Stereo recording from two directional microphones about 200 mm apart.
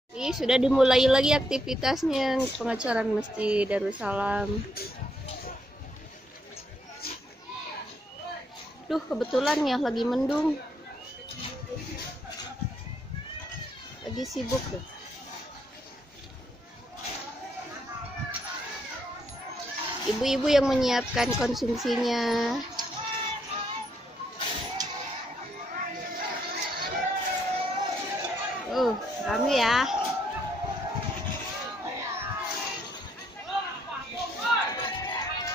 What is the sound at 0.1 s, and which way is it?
A woman's voice, centre (ahead or behind).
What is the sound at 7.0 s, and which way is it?
Children playing, 50° left (ahead or behind).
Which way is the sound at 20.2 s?
Centre (ahead or behind).